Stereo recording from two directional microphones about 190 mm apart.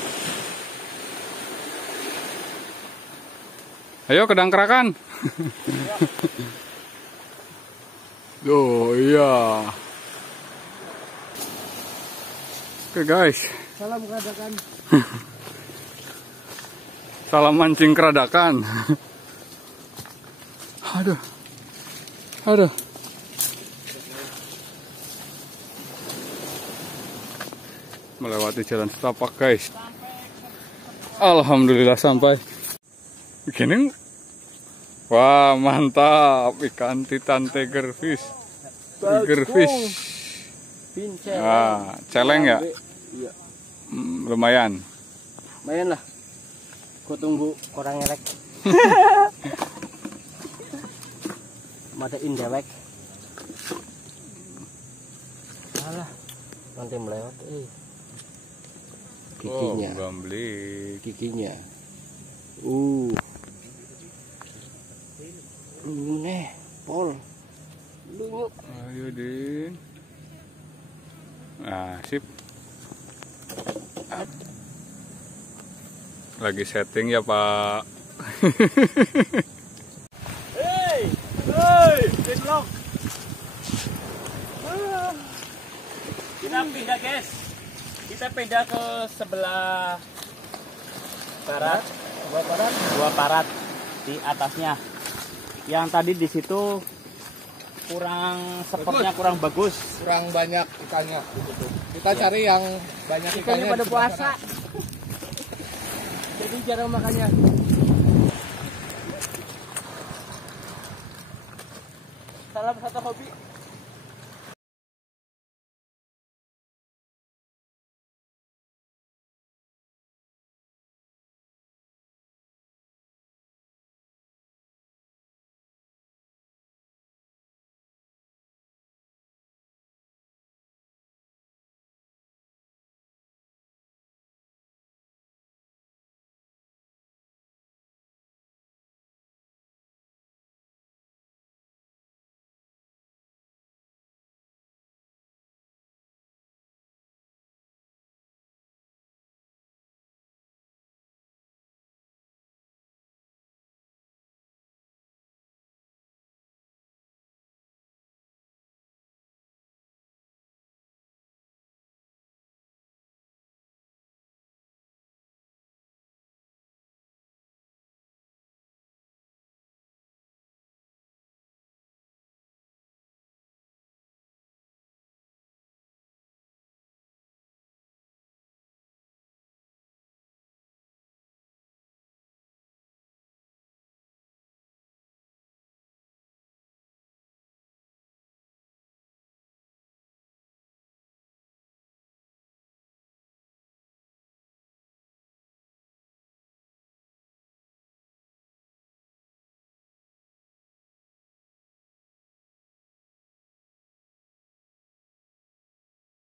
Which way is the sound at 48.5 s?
Centre (ahead or behind).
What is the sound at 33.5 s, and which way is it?
Speech, 5° right (ahead or behind).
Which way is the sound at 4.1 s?
Centre (ahead or behind).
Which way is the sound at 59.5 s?
20° right (ahead or behind).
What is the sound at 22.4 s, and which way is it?
Speech, 30° right (ahead or behind).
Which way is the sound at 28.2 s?
Centre (ahead or behind).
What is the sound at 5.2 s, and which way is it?
Speech, 20° left (ahead or behind).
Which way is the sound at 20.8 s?
25° right (ahead or behind).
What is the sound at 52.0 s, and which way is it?
Speech, 15° left (ahead or behind).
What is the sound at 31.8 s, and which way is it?
Speech, 20° left (ahead or behind).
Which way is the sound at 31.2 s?
5° right (ahead or behind).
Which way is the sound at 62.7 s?
40° right (ahead or behind).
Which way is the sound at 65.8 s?
35° right (ahead or behind).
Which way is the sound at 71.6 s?
5° right (ahead or behind).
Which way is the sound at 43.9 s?
5° right (ahead or behind).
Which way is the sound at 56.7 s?
10° right (ahead or behind).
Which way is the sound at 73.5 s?
10° right (ahead or behind).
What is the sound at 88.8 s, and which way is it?
Speech, centre (ahead or behind).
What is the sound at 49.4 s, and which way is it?
Chicken, centre (ahead or behind).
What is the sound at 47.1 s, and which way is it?
Speech, 25° right (ahead or behind).